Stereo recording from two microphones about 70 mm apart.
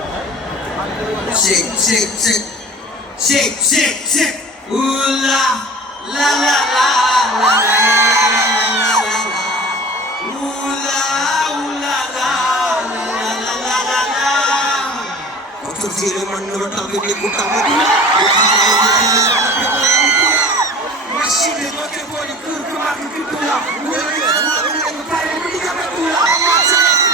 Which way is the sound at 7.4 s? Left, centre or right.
Right.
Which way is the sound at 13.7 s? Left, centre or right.
Centre.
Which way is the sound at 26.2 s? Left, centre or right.
Right.